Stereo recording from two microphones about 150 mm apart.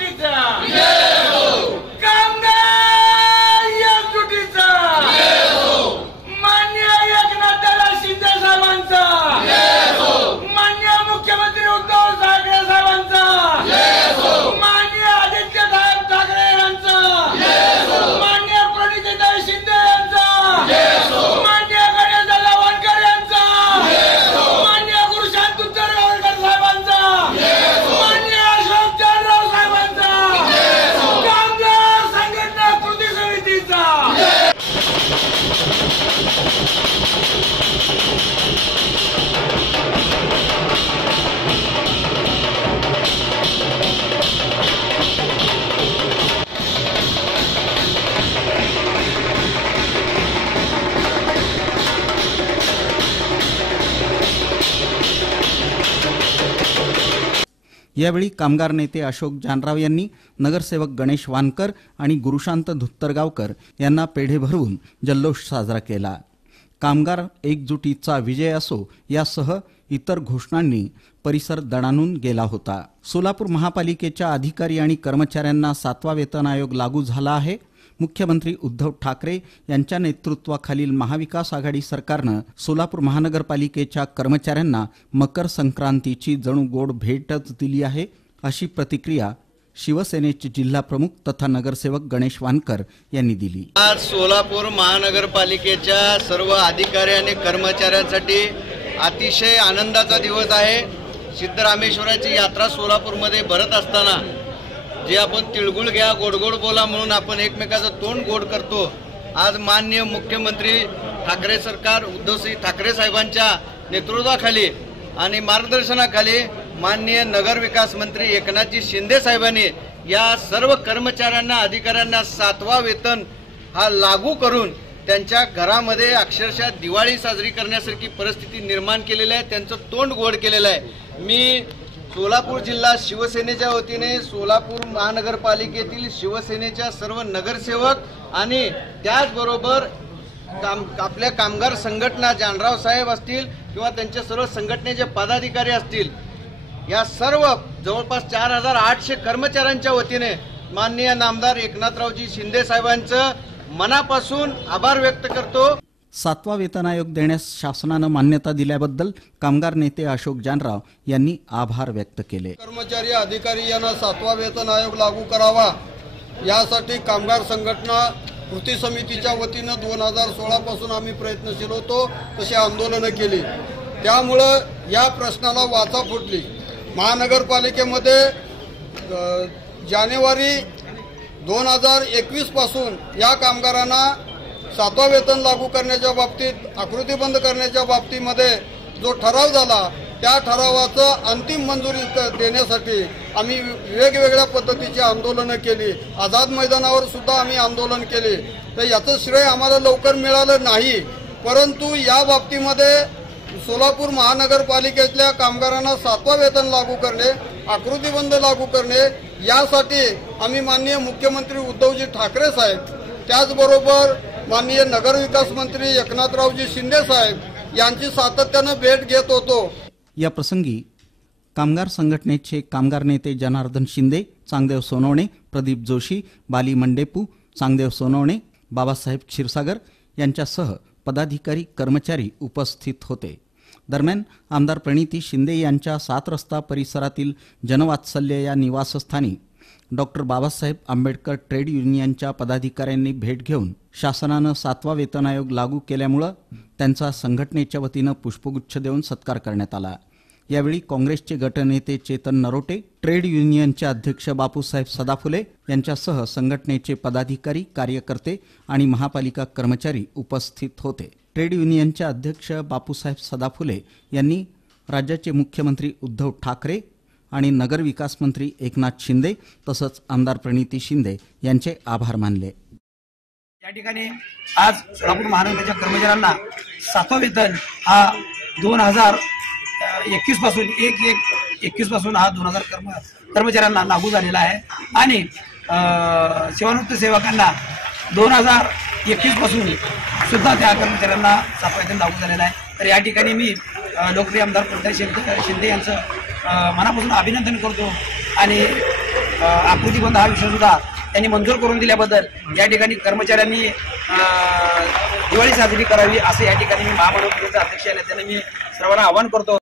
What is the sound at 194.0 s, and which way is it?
A man's voice, 10° left (ahead or behind).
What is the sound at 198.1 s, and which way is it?
A man's voice, 5° left (ahead or behind).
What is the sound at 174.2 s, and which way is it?
A man's voice, 10° left (ahead or behind).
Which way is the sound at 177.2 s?
Centre (ahead or behind).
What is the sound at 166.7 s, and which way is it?
A man's voice, centre (ahead or behind).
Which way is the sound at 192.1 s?
10° left (ahead or behind).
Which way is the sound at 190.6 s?
5° left (ahead or behind).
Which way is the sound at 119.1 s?
10° right (ahead or behind).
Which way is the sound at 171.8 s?
Centre (ahead or behind).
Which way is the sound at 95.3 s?
Centre (ahead or behind).